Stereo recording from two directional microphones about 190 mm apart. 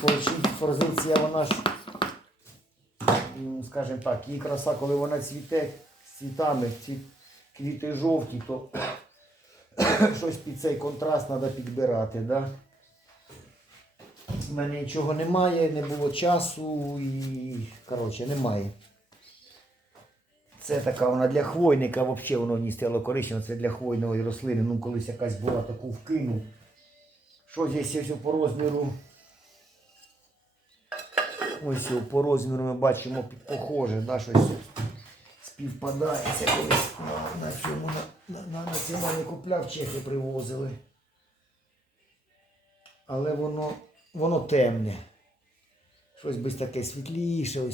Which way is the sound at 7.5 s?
15° left (ahead or behind).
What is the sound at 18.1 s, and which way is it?
Speech, 30° left (ahead or behind).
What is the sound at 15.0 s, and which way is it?
Speech, 25° left (ahead or behind).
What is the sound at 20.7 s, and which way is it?
Speech, centre (ahead or behind).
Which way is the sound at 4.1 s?
10° left (ahead or behind).